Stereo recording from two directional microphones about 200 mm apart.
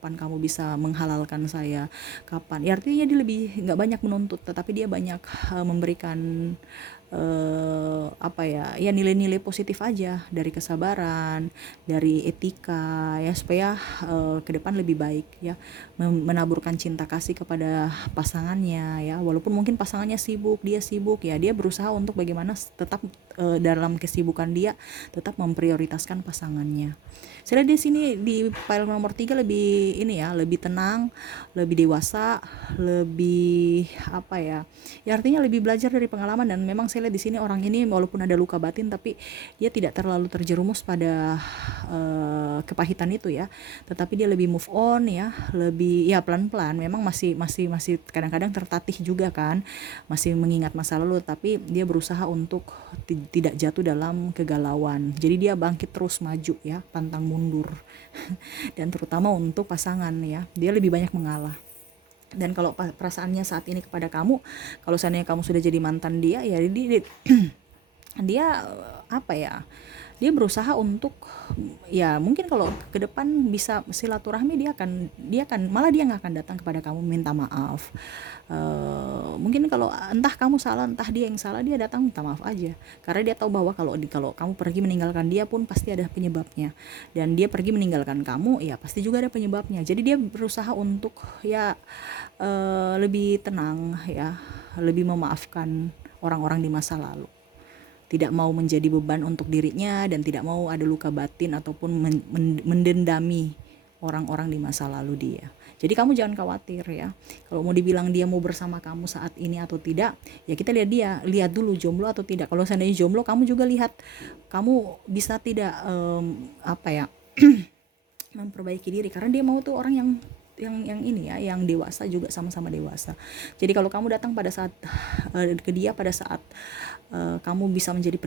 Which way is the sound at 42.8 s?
60° right (ahead or behind).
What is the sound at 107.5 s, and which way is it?
Speech, 55° right (ahead or behind).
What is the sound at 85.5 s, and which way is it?
Speech, 55° right (ahead or behind).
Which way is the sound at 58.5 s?
55° right (ahead or behind).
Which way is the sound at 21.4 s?
60° right (ahead or behind).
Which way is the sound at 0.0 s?
60° right (ahead or behind).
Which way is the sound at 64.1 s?
55° right (ahead or behind).